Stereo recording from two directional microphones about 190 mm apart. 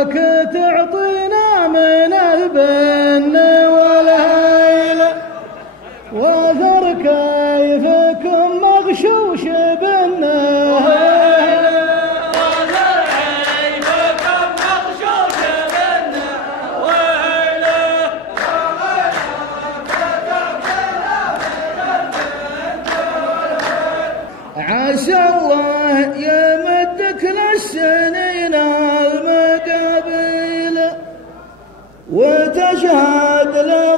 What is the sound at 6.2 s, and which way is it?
Music, 45° right (ahead or behind).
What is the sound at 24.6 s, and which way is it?
Male singing, 50° right (ahead or behind).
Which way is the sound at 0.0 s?
55° right (ahead or behind).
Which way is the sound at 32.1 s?
45° right (ahead or behind).